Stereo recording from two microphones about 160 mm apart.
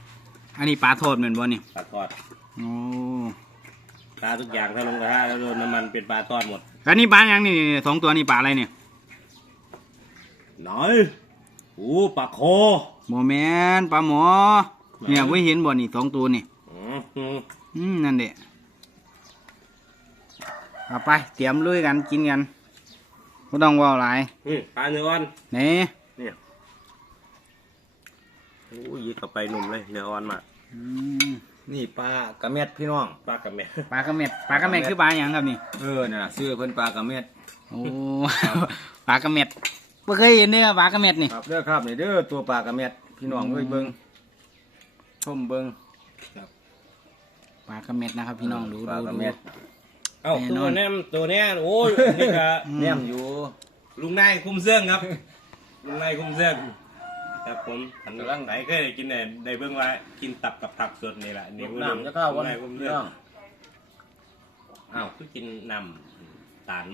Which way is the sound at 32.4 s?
30° right (ahead or behind).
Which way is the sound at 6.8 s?
Centre (ahead or behind).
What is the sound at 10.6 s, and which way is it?
Speech, 50° left (ahead or behind).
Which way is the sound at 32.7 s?
15° right (ahead or behind).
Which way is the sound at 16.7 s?
45° left (ahead or behind).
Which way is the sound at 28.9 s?
10° left (ahead or behind).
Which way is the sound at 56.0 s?
35° left (ahead or behind).